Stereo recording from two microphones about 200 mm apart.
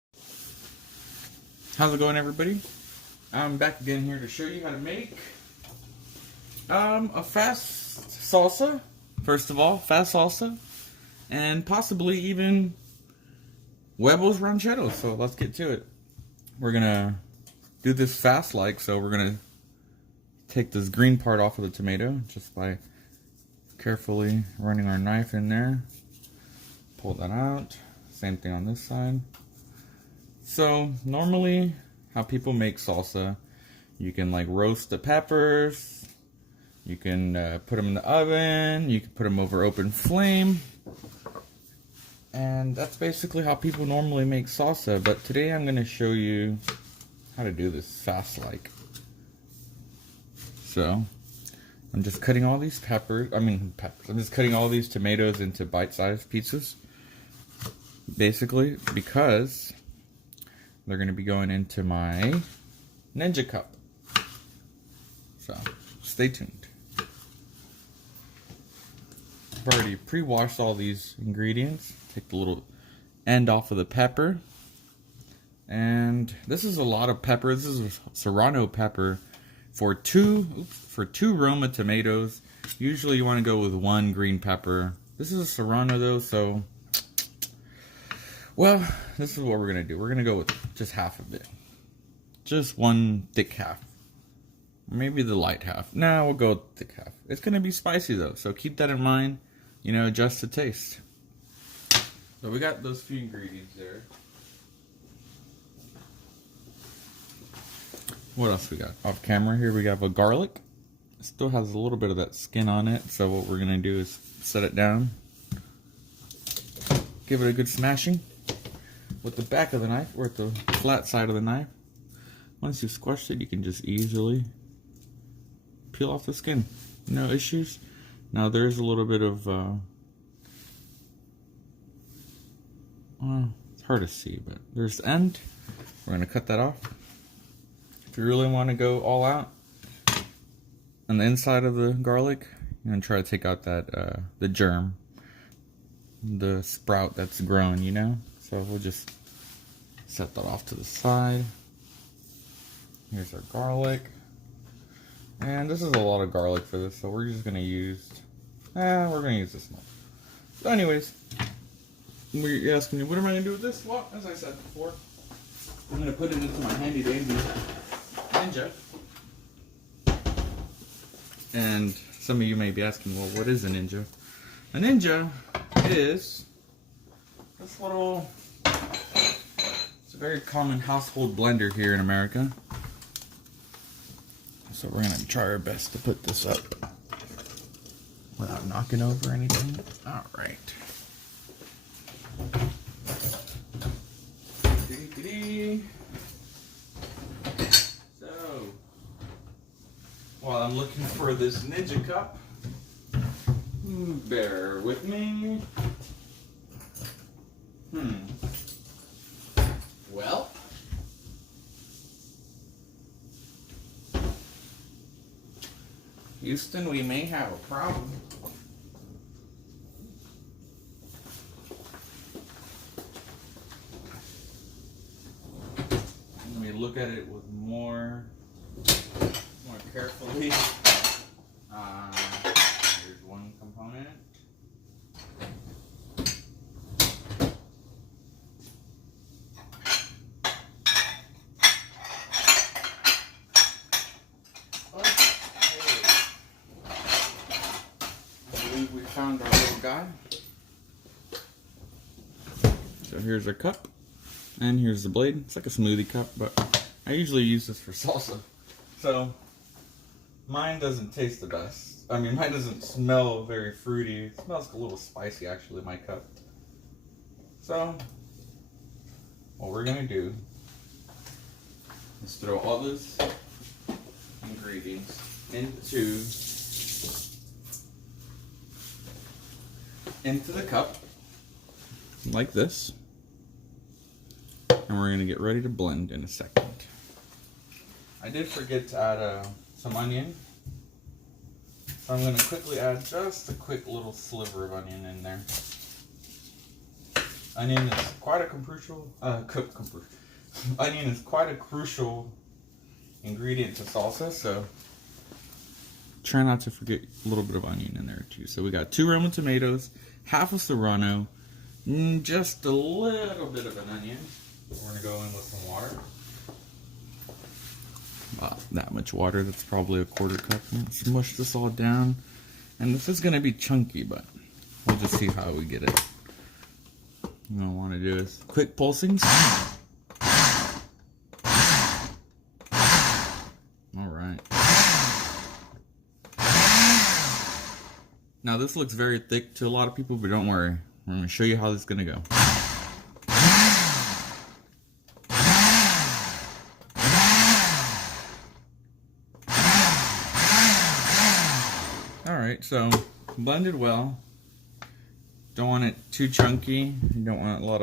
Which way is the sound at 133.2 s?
30° right (ahead or behind).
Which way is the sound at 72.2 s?
45° right (ahead or behind).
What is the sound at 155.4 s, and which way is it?
Speech, 40° right (ahead or behind).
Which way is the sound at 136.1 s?
50° right (ahead or behind).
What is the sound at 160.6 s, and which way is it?
Speech, 40° right (ahead or behind).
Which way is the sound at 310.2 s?
50° right (ahead or behind).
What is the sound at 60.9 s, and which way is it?
Speech, 50° right (ahead or behind).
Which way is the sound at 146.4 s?
50° right (ahead or behind).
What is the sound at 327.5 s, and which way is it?
Speech, 45° right (ahead or behind).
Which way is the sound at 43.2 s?
45° right (ahead or behind).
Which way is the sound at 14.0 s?
45° right (ahead or behind).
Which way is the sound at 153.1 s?
35° right (ahead or behind).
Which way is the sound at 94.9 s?
50° right (ahead or behind).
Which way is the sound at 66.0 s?
55° right (ahead or behind).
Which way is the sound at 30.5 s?
50° right (ahead or behind).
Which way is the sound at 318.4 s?
45° right (ahead or behind).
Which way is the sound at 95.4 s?
50° right (ahead or behind).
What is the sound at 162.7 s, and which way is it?
Speech, 45° right (ahead or behind).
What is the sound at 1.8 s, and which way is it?
Speech, 40° right (ahead or behind).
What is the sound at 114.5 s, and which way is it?
Speech, 50° right (ahead or behind).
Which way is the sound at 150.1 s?
40° right (ahead or behind).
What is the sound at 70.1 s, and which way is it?
Speech, 45° right (ahead or behind).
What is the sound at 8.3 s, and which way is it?
Speech, 45° right (ahead or behind).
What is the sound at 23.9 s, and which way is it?
Speech, 55° right (ahead or behind).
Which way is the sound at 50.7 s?
50° right (ahead or behind).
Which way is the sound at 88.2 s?
55° right (ahead or behind).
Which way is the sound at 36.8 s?
40° right (ahead or behind).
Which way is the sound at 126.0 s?
35° right (ahead or behind).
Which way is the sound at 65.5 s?
55° right (ahead or behind).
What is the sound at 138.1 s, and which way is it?
Speech, 40° right (ahead or behind).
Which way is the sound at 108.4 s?
50° right (ahead or behind).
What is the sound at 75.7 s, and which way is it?
Speech, 55° right (ahead or behind).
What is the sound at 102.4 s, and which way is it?
Speech, 50° right (ahead or behind).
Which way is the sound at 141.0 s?
55° right (ahead or behind).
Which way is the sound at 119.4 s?
50° right (ahead or behind).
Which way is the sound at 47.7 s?
45° right (ahead or behind).